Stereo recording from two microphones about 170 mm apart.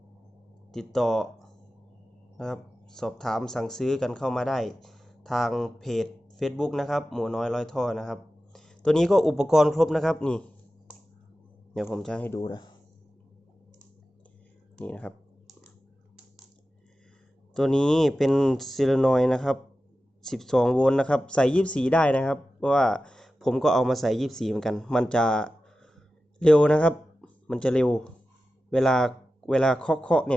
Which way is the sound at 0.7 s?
Centre (ahead or behind).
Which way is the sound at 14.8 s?
5° left (ahead or behind).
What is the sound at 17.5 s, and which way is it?
Speech, 5° left (ahead or behind).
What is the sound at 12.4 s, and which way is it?
Speech, 25° left (ahead or behind).